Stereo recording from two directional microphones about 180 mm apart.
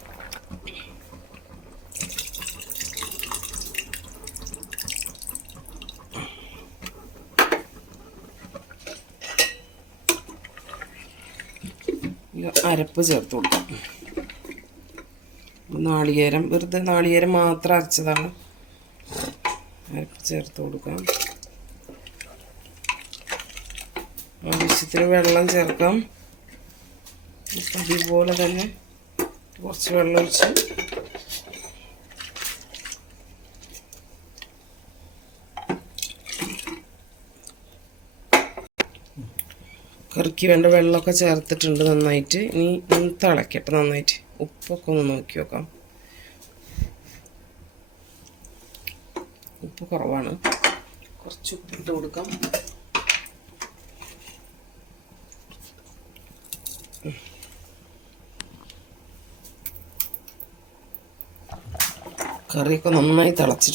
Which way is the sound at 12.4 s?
40° right (ahead or behind).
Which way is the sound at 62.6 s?
35° right (ahead or behind).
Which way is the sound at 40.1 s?
50° right (ahead or behind).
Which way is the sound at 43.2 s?
60° right (ahead or behind).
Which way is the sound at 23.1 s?
Centre (ahead or behind).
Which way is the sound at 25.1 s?
50° right (ahead or behind).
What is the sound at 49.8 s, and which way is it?
Speech, 55° right (ahead or behind).